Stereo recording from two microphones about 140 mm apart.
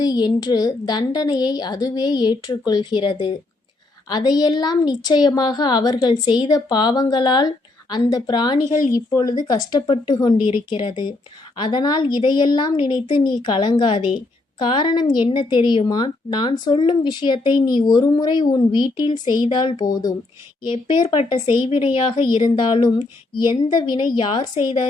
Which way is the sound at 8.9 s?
25° left (ahead or behind).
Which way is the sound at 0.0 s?
30° left (ahead or behind).